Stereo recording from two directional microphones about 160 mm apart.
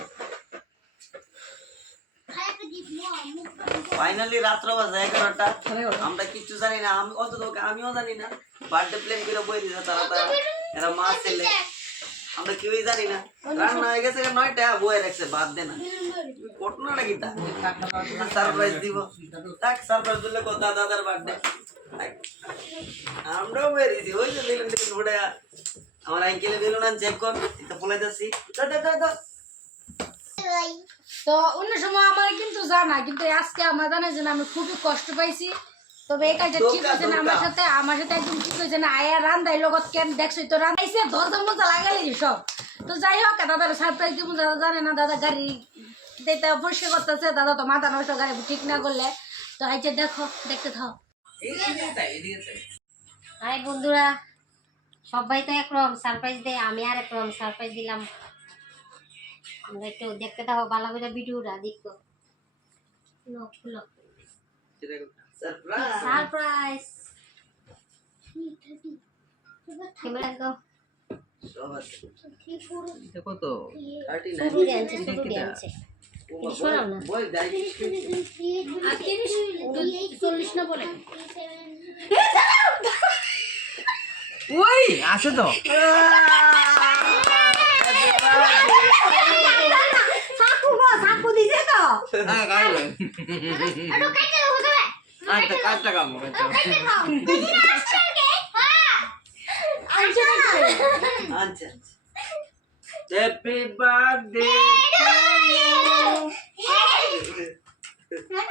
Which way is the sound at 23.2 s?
20° right (ahead or behind).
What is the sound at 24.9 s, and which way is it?
Speech, 15° right (ahead or behind).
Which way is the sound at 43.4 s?
15° right (ahead or behind).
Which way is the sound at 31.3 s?
20° right (ahead or behind).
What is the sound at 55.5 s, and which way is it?
A woman's voice, centre (ahead or behind).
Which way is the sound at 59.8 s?
Centre (ahead or behind).